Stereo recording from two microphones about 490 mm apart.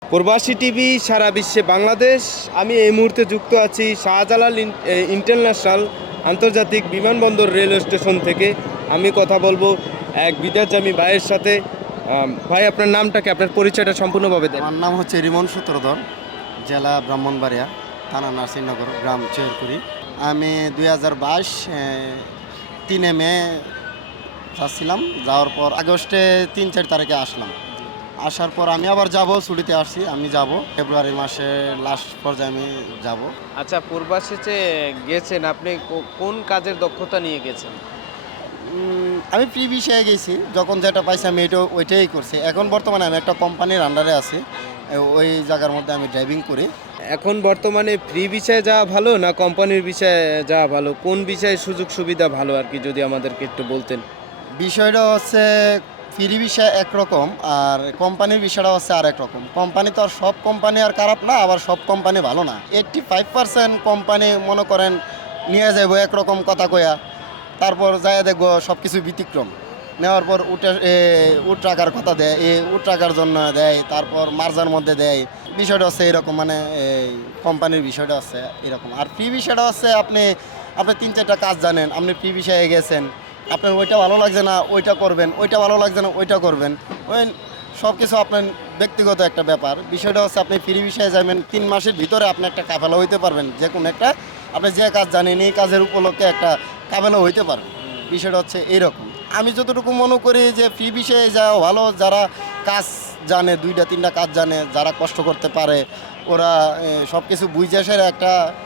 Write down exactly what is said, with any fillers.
প্রবাসী টিভি সারা বিশ্বে বাংলাদেশ। আমি এই মুহূর্তে যুক্ত আছি শাহজালাল ইন্টারন্যাশনাল আন্তর্জাতিক বিমানবন্দর রেলওয়ে স্টেশন থেকে। আমি কথা বলবো এক বিদেশগামী ভাইয়ের সাথে। ভাই, আপনার নামটাকে, আপনার পরিচয়টা সম্পূর্ণভাবে দেন। আমার নাম হচ্ছে রিমন সূত্রধর, জেলা ব্রাহ্মণবাড়িয়া, থানা নার্সিংনগর, গ্রাম চেরকুড়ি। আমি দুই হাজার বাইশ তিনে মে যাচ্ছিলাম, যাওয়ার পর আগস্টে তিন চার তারিখে আসলাম। আসার পর আমি আবার যাব, ছুটিতে আসছি, আমি যাব ফেব্রুয়ারি মাসে লাস্ট পর্যায়ে আমি যাব। আচ্ছা, প্রবাসীতে গেছেন আপনি, কোন কাজের দক্ষতা নিয়ে গেছেন? আমি প্রি বিষয়ে গেছি, যখন যেটা পাইছি আমি এটা ওইটাই করছি। এখন বর্তমানে আমি একটা কোম্পানির আন্ডারে আছি, ওই জায়গার মধ্যে আমি ড্রাইভিং করি। এখন বর্তমানে ফ্রি বিষয়ে যাওয়া ভালো না কোম্পানির বিষয়ে যাওয়া ভালো? কোন বিষয়ে সুযোগ সুবিধা ভালো আর কি, যদি আমাদেরকে একটু বলতেন। বিষয়টা হচ্ছে ফ্রি বিষয় একরকম, আর কোম্পানির বিষয়টা হচ্ছে আর একরকম। কোম্পানি তো আর সব কোম্পানি আর খারাপ না, আবার সব কোম্পানি ভালো না। এইট্টি ফাইভ পার্সেন্ট কোম্পানি মনে করেন নিয়ে যাবো একরকম কথা কয়া, তারপর যাই দেখবো সব কিছু ব্যতিক্রম। নেওয়ার পর উঠে উট টাকার কথা দেয়, এ উট টাকার জন্য দেয়, তারপর মার্জার মধ্যে দেয়। বিষয়টা হচ্ছে এরকম, মানে এই কোম্পানির বিষয়টা হচ্ছে এরকম। আর ফ্রি বিষয়টা হচ্ছে আপনি আপনি তিন চারটা কাজ জানেন, আপনি ফ্রি বিষয়ে গেছেন, আপনার ওইটা ভালো লাগছে না ওইটা করবেন, ওইটা ভালো লাগছে না ওইটা করবেন। ওই সব কিছু আপনার ব্যক্তিগত একটা ব্যাপার। বিষয়টা হচ্ছে আপনি ফ্রি বিষয়ে যাবেন, তিন মাসের ভিতরে আপনি একটা কাফেলা হইতে পারবেন। যে কোনো একটা আপনি যে কাজ জানেন এই কাজের উপলক্ষে একটা কাফেলা হইতে পারবেন। বিষয়টা হচ্ছে এইরকম। আমি যতটুকু মনে করি যে ফ্রি বিষয়ে যাওয়া ভালো, যারা কাজ জানে, দুইটা তিনটা কাজ জানে, যারা কষ্ট করতে পারে, ওরা সব কিছু বুঝে সেরা একটা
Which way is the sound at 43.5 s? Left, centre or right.
Right.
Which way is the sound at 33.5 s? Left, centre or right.
Centre.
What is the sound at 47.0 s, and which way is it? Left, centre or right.
Speech, centre.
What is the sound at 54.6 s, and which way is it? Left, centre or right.
Speech, right.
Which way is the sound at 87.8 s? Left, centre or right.
Right.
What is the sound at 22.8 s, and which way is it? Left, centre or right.
Speech, right.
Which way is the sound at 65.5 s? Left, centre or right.
Right.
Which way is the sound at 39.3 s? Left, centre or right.
Right.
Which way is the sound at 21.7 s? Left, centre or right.
Right.